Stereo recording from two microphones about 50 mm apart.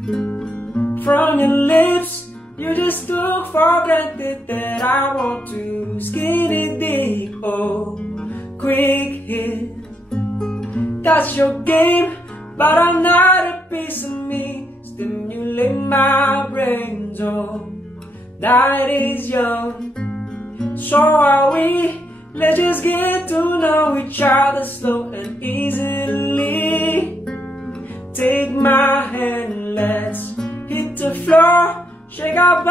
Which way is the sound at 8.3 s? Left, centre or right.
Left.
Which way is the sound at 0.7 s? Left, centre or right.
Left.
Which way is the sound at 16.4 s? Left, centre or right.
Left.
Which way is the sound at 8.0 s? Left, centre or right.
Centre.